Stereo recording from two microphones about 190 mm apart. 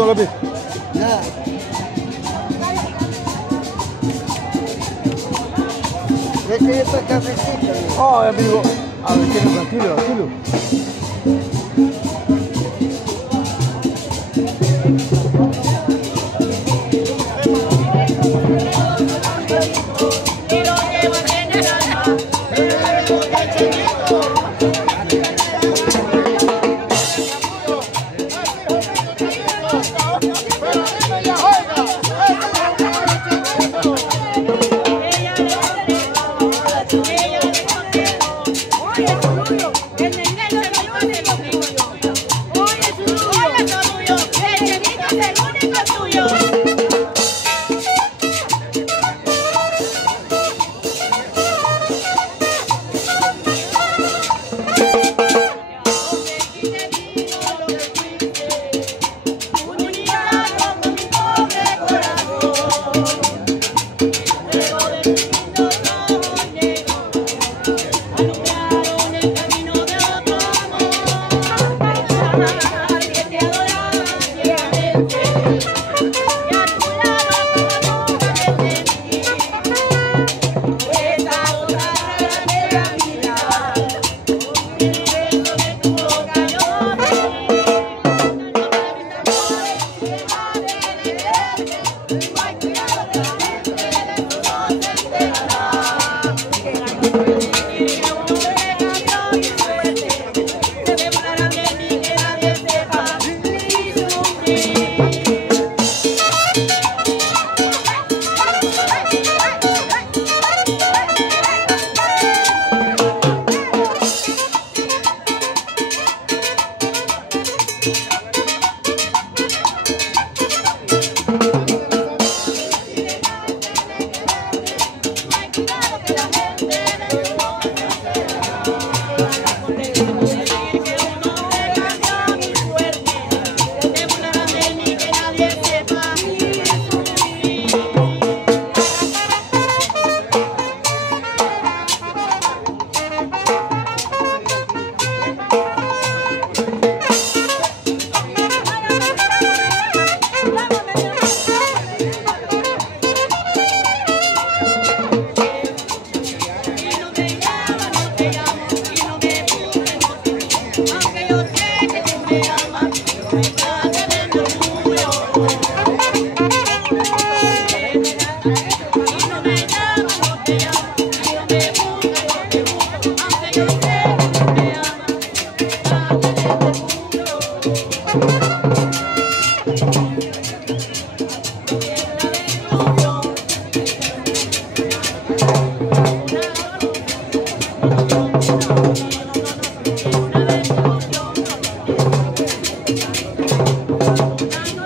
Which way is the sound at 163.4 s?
Centre (ahead or behind).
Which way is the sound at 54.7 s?
20° right (ahead or behind).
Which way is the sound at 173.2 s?
5° right (ahead or behind).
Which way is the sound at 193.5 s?
5° left (ahead or behind).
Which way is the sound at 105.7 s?
20° right (ahead or behind).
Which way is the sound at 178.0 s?
20° right (ahead or behind).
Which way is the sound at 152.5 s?
25° right (ahead or behind).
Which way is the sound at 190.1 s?
5° left (ahead or behind).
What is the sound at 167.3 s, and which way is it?
Music, 15° right (ahead or behind).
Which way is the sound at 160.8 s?
Centre (ahead or behind).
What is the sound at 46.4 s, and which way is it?
Music, 20° right (ahead or behind).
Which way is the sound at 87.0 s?
20° right (ahead or behind).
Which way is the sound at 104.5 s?
Centre (ahead or behind).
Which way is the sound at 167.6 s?
Centre (ahead or behind).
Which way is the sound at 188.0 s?
Centre (ahead or behind).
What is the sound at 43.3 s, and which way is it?
Music, centre (ahead or behind).